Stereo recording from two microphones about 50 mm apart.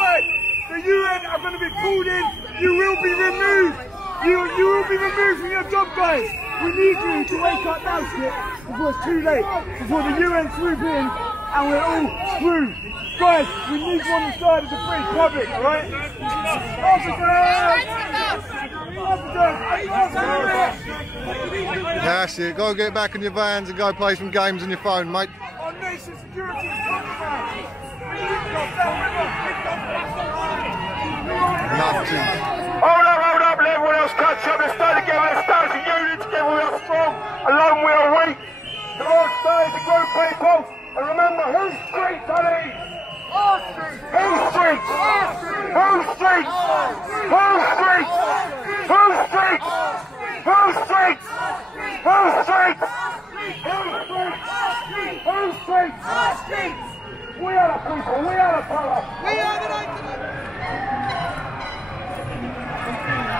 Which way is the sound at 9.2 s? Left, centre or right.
Centre.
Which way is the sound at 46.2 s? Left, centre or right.
Centre.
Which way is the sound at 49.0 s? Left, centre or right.
Left.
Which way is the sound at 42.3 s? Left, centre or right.
Centre.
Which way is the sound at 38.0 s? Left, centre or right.
Left.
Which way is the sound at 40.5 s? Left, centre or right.
Centre.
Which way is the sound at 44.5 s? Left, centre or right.
Centre.